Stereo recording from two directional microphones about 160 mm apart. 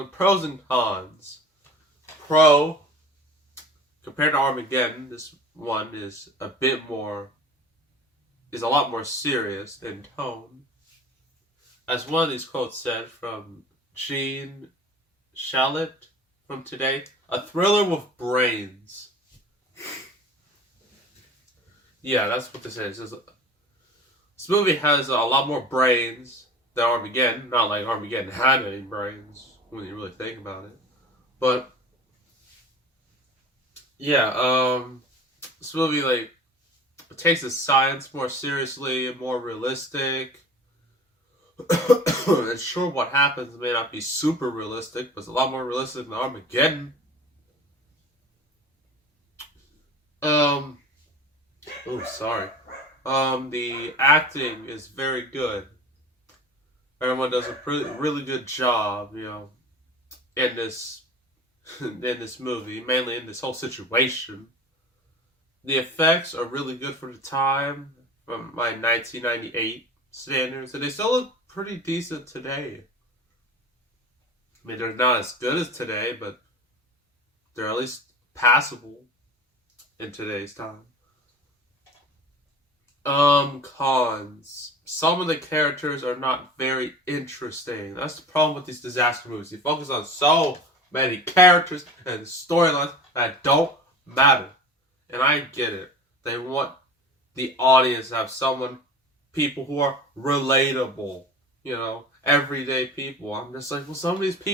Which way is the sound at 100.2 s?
20° left (ahead or behind).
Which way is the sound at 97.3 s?
20° left (ahead or behind).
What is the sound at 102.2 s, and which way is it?
Speech, 15° left (ahead or behind).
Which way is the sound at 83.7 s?
15° left (ahead or behind).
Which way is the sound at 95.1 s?
15° left (ahead or behind).